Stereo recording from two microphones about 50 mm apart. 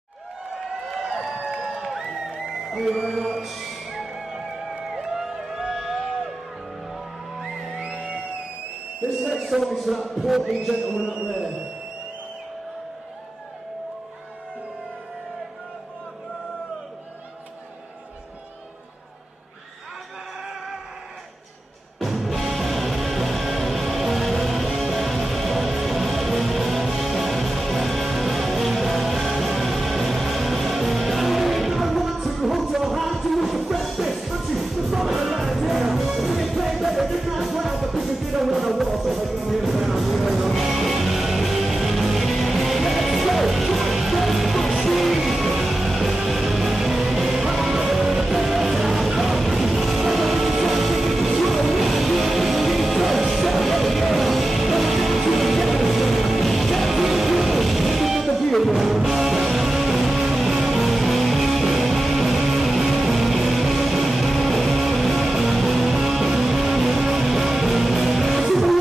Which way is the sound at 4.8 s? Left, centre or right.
Centre.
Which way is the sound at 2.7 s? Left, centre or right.
Centre.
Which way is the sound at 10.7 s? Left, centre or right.
Centre.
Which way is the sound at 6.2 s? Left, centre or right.
Centre.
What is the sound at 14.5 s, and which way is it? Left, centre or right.
Music, right.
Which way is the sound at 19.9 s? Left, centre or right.
Centre.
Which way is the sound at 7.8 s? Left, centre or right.
Right.